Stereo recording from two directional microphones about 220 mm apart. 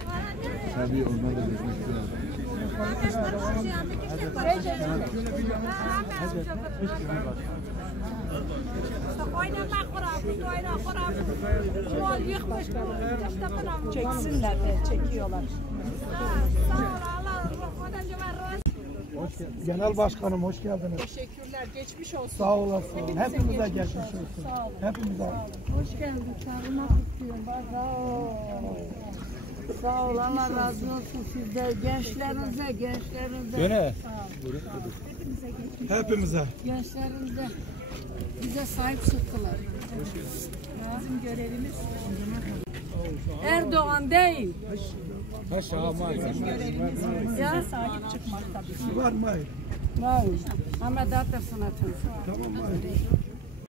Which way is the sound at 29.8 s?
30° right (ahead or behind).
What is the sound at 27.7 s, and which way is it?
Speech, 35° right (ahead or behind).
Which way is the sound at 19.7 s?
15° left (ahead or behind).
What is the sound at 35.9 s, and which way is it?
Speech, 30° right (ahead or behind).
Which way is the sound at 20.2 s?
Centre (ahead or behind).